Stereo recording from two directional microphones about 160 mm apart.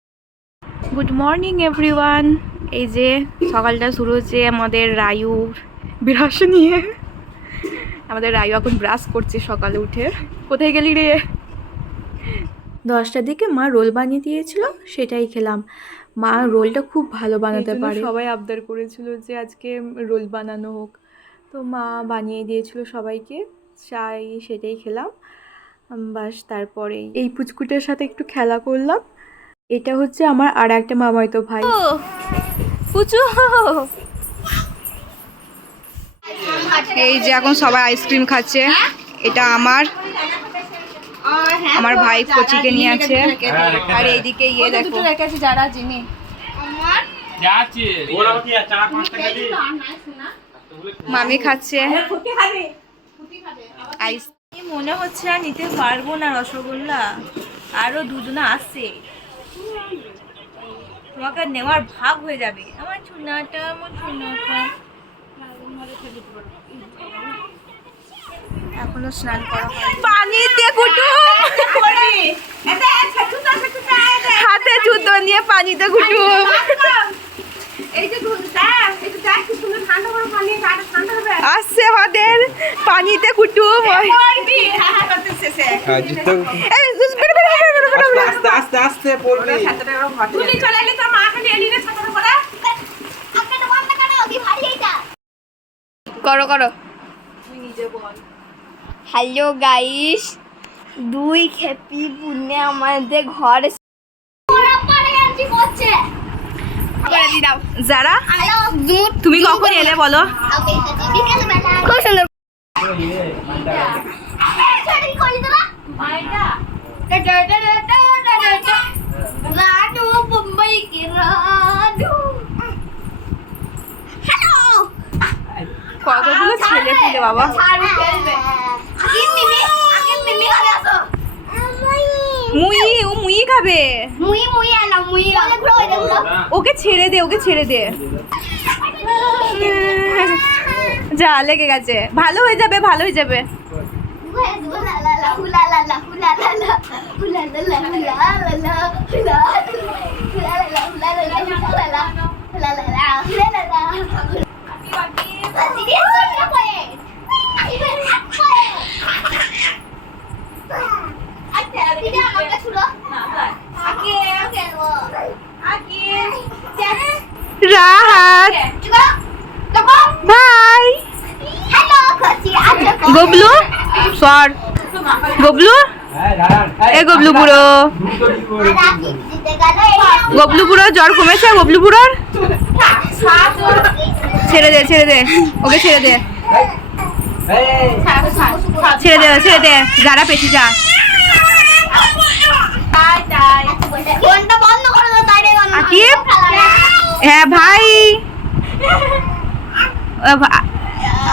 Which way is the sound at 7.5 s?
15° right (ahead or behind).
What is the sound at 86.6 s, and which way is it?
Speech, 20° left (ahead or behind).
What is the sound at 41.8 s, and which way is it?
A woman's voice, 5° right (ahead or behind).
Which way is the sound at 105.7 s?
80° left.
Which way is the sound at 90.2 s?
20° left (ahead or behind).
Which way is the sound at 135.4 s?
35° right (ahead or behind).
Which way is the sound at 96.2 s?
5° right (ahead or behind).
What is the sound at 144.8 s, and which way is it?
A child's voice, 15° left (ahead or behind).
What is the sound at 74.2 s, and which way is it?
A woman's voice, 5° left (ahead or behind).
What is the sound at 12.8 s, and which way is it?
A woman's voice, 10° right (ahead or behind).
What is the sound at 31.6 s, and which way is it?
Speech, 5° left (ahead or behind).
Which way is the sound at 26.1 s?
10° right (ahead or behind).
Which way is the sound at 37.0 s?
15° left (ahead or behind).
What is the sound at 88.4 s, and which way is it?
Speech, 90° left.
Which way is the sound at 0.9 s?
10° right (ahead or behind).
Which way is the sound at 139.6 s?
5° left (ahead or behind).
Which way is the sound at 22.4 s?
5° right (ahead or behind).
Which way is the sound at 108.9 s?
75° left (ahead or behind).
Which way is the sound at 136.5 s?
10° left (ahead or behind).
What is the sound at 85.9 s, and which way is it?
Speech, 60° left (ahead or behind).